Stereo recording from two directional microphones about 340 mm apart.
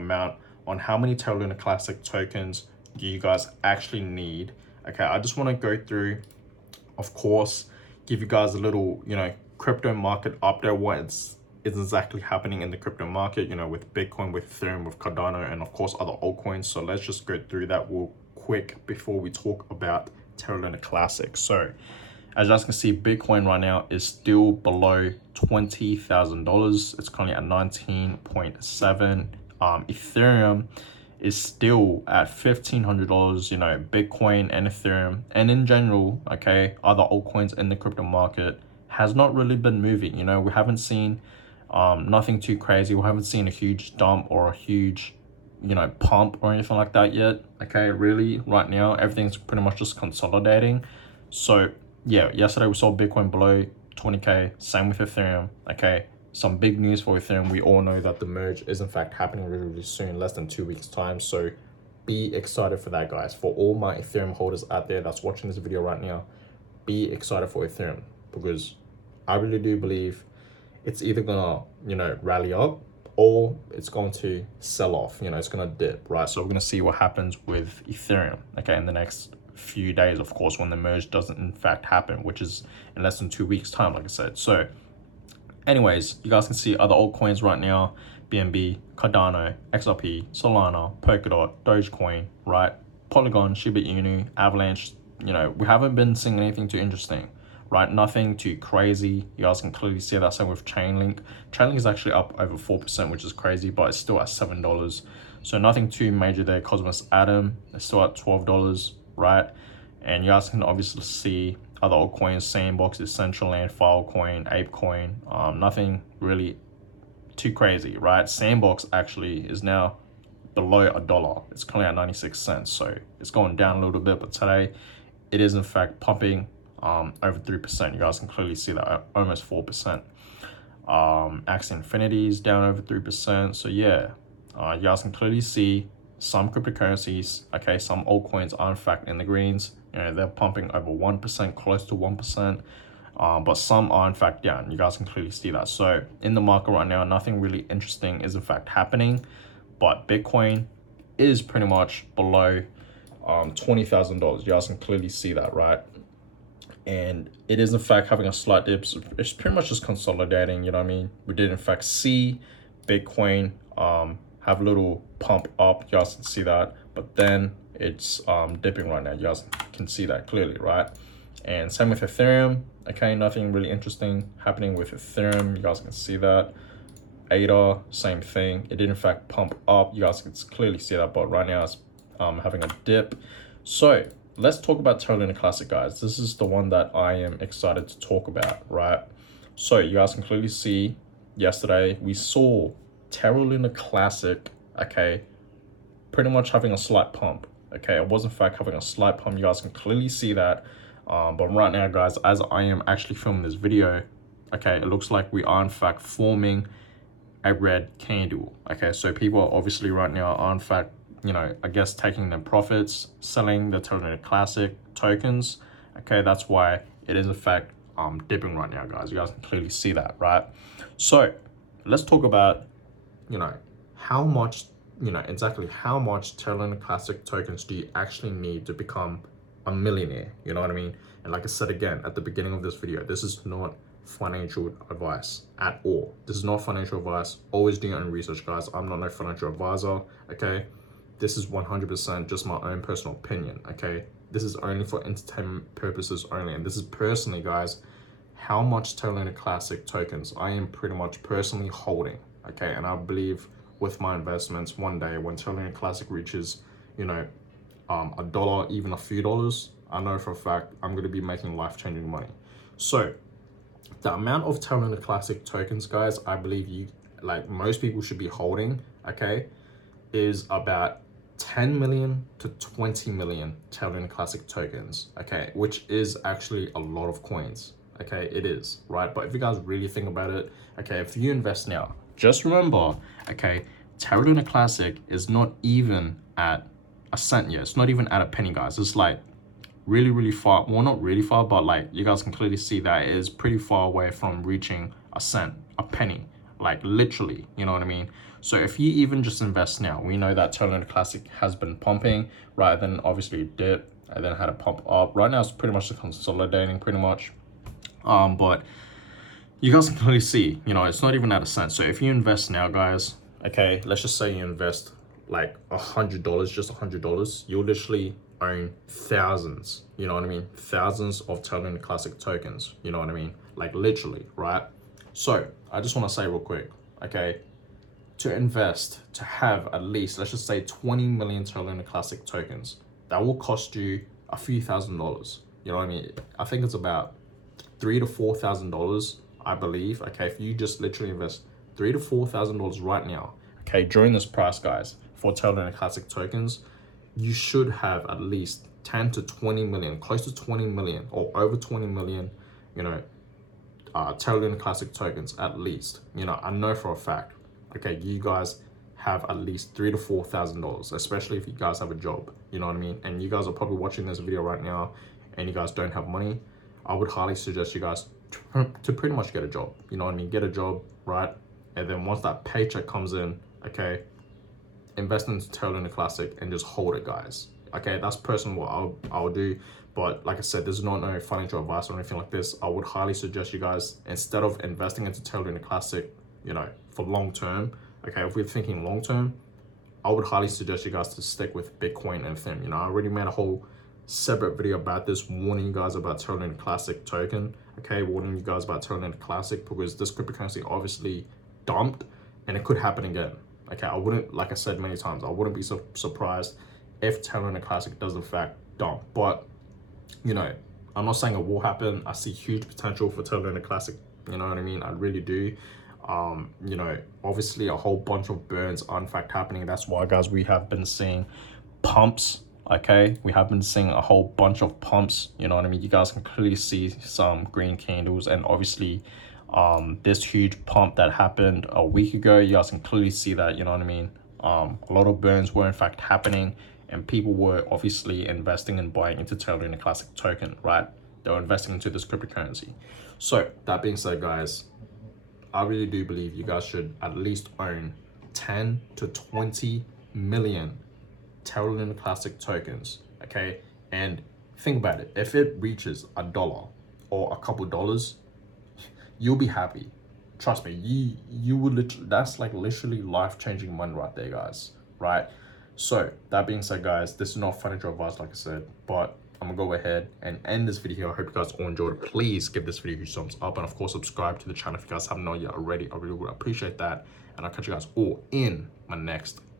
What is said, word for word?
amount on how many Terra Luna Classic tokens do you guys actually need. Okay, I just want to go through, of course, give you guys a little, you know, crypto market update, what it's, is exactly happening in the crypto market, you know, with Bitcoin, with Ethereum, with Cardano, and of course other altcoins. So let's just go through that real quick before we talk about Terra Luna Classic. So as you guys can see, Bitcoin right now is still below twenty thousand dollars. It's currently at nineteen point seven. Um, Ethereum is still at fifteen hundred dollars, you know, Bitcoin and Ethereum, and in general, okay, other altcoins in the crypto market has not really been moving. You know, we haven't seen um, nothing too crazy. We haven't seen a huge dump or a huge, you know, pump or anything like that yet. Okay, really, right now, everything's pretty much just consolidating. So yeah, yesterday we saw Bitcoin below twenty K, same with Ethereum, okay. Some big news for Ethereum. We all know that the merge is in fact happening really, really soon, less than two weeks time. So be excited for that, guys. For all my Ethereum holders out there that's watching this video right now, be excited for Ethereum, because I really do believe it's either gonna, you know, rally up or it's going to sell off. You know, it's gonna dip, right? So we're gonna see what happens with Ethereum, okay, in the next few days, of course, when the merge doesn't in fact happen, which is in less than two weeks time, like I said. So anyways, you guys can see other altcoins right now: B N B, Cardano, X R P, Solana, Polkadot, Dogecoin, right? Polygon, Shiba Inu, Avalanche. You know, we haven't been seeing anything too interesting, right? Nothing too crazy. You guys can clearly see that. Same with Chainlink. Chainlink is actually up over four percent, which is crazy, but it's still at seven dollars. So nothing too major there. Cosmos Atom is still at twelve dollars, right? And you guys can obviously see other altcoins: Sandbox, Decentraland, Filecoin, Apecoin. Um, nothing really too crazy, right? Sandbox actually is now below a dollar. It's currently at ninety-six cents. So it's going down a little bit, but today it is in fact pumping um, over three percent. You guys can clearly see that, almost four percent. Um, Axie Infinity is down over three percent. So yeah, uh, you guys can clearly see some cryptocurrencies, okay, some altcoins are in fact in the greens. You know, they're pumping over one percent, close to one percent, um, but some are in fact down. You guys can clearly see that. So in the market right now, nothing really interesting is in fact happening, but Bitcoin is pretty much below um, twenty thousand dollars. You guys can clearly see that, right? And it is in fact having a slight dip. It's pretty much just consolidating, you know what I mean? We did in fact see Bitcoin um, have a little pump up. You guys can see that, but then it's um, dipping right now. You guys can see that clearly, right? And same with Ethereum. Okay, nothing really interesting happening with Ethereum. You guys can see that. A D A, same thing. It did in fact pump up. You guys can clearly see that, but right now it's um, having a dip. So let's talk about Terra Luna Classic, guys. This is the one that I am excited to talk about, right? So you guys can clearly see yesterday we saw Terra Luna Classic, okay, pretty much having a slight pump. Okay, it was in fact having a slight pump. You guys can clearly see that. Um, but right now, guys, as I am actually filming this video, okay, it looks like we are in fact forming a red candle. Okay, so people are obviously right now are in fact, you know, I guess taking their profits, selling the Terra Luna Classic tokens. Okay, that's why it is in fact um, dipping right now, guys. You guys can clearly see that, right? So let's talk about, you know, how much, you know, exactly how much Terra Luna Classic tokens do you actually need to become a millionaire? You know what I mean? And like I said again at the beginning of this video, this is not financial advice at all. This is not financial advice. Always do your own research, guys. I'm not no financial advisor, okay? This is one hundred percent just my own personal opinion, okay? This is only for entertainment purposes only. And this is personally, guys, how much Terra Classic tokens I am pretty much personally holding, okay? And I believe with my investments, one day when Terra Classic reaches, you know, um, a dollar, even a few dollars, I know for a fact I'm going to be making life-changing money. So the amount of Terra Classic tokens, guys, I believe you, like most people should be holding, okay, is about ten million to twenty million Terra Classic tokens, okay, which is actually a lot of coins, okay, it is, right? But if you guys really think about it, okay, if you invest now, just remember, okay, Terra Classic is not even at a cent yet. It's not even at a penny, guys. It's like really, really far. Well, not really far, but like you guys can clearly see that it is pretty far away from reaching a cent, a penny, like literally, you know what I mean? So if you even just invest now, we know that Terra Classic has been pumping, right? Then obviously it dipped and then had a pump up. Right now it's pretty much consolidating pretty much. Um, but you guys can clearly see, you know, it's not even at a cent. So if you invest now, guys, okay, let's just say you invest like a hundred dollars, just a hundred dollars, you'll literally own thousands, you know what I mean? Thousands of Terra Classic tokens, you know what I mean? Like literally, right? So I just want to say real quick, okay, to invest, to have at least, let's just say twenty million Terra Classic tokens, that will cost you a few thousand dollars, you know what I mean? I think it's about three to four thousand dollars, I believe, okay, if you just literally invest three to four thousand dollars right now, okay, during this price, guys, for Terra Classic tokens, you should have at least ten to twenty million, close to twenty million or over twenty million, you know, uh, Terra Classic tokens at least. You know, I know for a fact, okay, you guys have at least three to four thousand dollars, especially if you guys have a job, you know what I mean? And you guys are probably watching this video right now and you guys don't have money. I would highly suggest you guys to, to pretty much get a job, you know what I mean? Get a job, right? And then once that paycheck comes in, okay, invest into Terra Classic and just hold it, guys. Okay, that's personally what I'll, I'll do. But like I said, there's not no financial advice or anything like this. I would highly suggest you guys, instead of investing into Terra Classic, you know, for long term, okay, if we're thinking long term, I would highly suggest you guys to stick with Bitcoin and Ethereum. You know, I already made a whole separate video about this, warning you guys about Terra Classic token, okay, warning you guys about Terra Classic, because this cryptocurrency obviously dumped and it could happen again. Okay, I wouldn't, like I said many times, I wouldn't be so surprised if Terra Classic does in fact dump. But, you know, I'm not saying it will happen. I see huge potential for Terra Classic, you know what I mean? I really do. Um, you know, obviously a whole bunch of burns are in fact happening. That's why, guys, we have been seeing pumps, okay? We have been seeing a whole bunch of pumps, you know what I mean? You guys can clearly see some green candles, and obviously um this huge pump that happened a week ago, you guys can clearly see that, you know what I mean? Um a lot of burns were in fact happening, and people were obviously investing and buying into Terra Classic token, right? They were investing into this cryptocurrency. So that being said, guys, I really do believe you guys should at least own ten to twenty million Terra Classic tokens, okay? And think about it, if it reaches a dollar or a couple dollars, you'll be happy. Trust me, you you would literally, that's like literally life-changing money right there, guys, right? So that being said, guys, this is not financial advice, like I said, but I'm gonna go ahead and end this video. I hope you guys all enjoyed it. Please give this video a huge thumbs up, and of course subscribe to the channel if you guys haven't known yet already. I really would appreciate that, and I'll catch you guys all in my next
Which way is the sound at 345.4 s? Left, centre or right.
Centre.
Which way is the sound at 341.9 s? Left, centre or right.
Centre.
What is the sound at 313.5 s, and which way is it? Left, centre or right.
Speech, centre.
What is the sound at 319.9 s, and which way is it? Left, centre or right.
Speech, centre.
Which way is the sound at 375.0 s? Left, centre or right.
Centre.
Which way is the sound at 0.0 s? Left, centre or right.
Centre.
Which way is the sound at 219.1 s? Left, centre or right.
Centre.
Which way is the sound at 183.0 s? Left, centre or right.
Centre.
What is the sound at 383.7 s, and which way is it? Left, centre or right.
Speech, centre.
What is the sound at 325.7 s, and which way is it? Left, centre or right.
Speech, centre.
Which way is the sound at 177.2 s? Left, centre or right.
Centre.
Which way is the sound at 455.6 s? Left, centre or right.
Centre.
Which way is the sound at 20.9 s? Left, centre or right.
Right.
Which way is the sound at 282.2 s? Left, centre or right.
Right.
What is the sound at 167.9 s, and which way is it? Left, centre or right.
Speech, centre.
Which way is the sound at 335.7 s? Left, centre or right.
Centre.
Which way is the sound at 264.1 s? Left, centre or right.
Centre.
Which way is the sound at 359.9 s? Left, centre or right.
Centre.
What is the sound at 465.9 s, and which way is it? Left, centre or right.
Speech, centre.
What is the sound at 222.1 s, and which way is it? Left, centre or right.
Speech, right.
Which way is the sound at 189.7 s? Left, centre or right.
Centre.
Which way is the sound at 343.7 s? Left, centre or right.
Right.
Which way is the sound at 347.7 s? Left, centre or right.
Centre.